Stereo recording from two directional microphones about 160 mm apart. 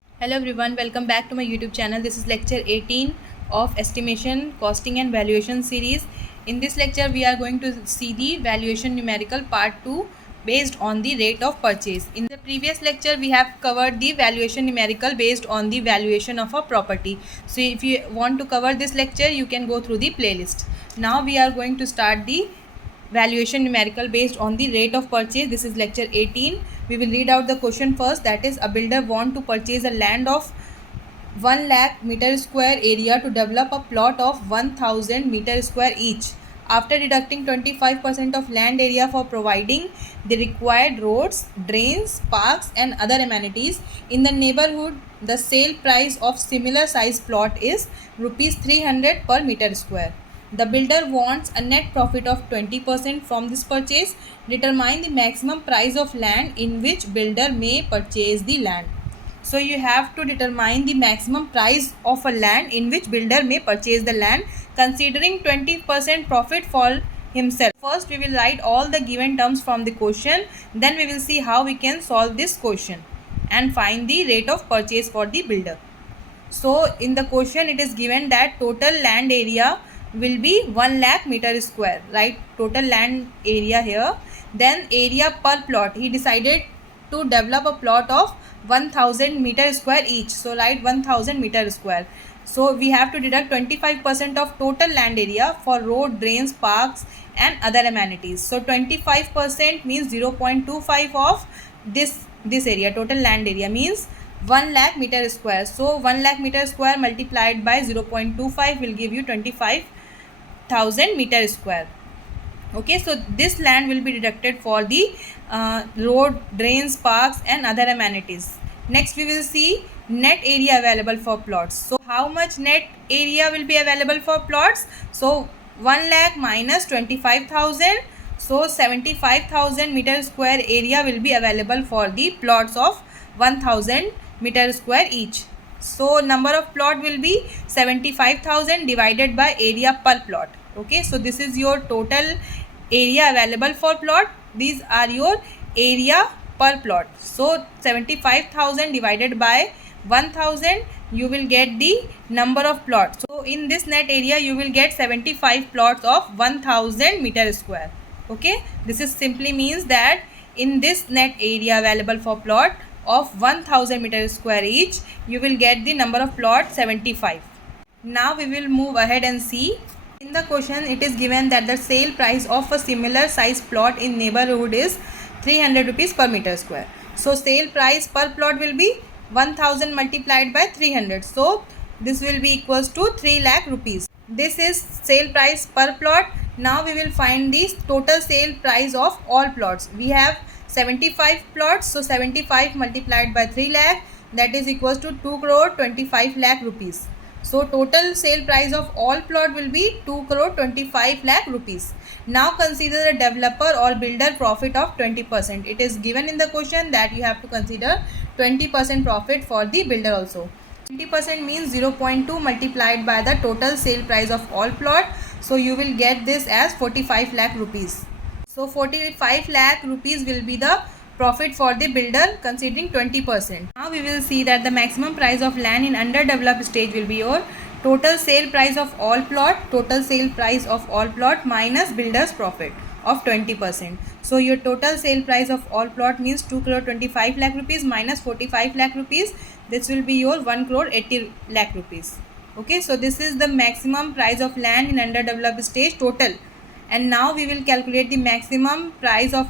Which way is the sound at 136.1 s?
15° right (ahead or behind).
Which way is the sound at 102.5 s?
15° right (ahead or behind).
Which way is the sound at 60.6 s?
30° right (ahead or behind).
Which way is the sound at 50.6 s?
30° right (ahead or behind).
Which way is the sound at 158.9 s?
10° right (ahead or behind).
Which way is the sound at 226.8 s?
10° right (ahead or behind).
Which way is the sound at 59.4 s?
10° right (ahead or behind).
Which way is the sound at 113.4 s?
15° right (ahead or behind).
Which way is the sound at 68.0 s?
15° right (ahead or behind).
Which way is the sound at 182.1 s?
15° right (ahead or behind).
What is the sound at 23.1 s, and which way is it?
A woman's voice, 5° right (ahead or behind).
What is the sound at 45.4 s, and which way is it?
A woman's voice, 30° right (ahead or behind).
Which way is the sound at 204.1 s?
20° right (ahead or behind).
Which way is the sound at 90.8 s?
20° right (ahead or behind).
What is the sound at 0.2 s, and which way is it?
Speech, 10° right (ahead or behind).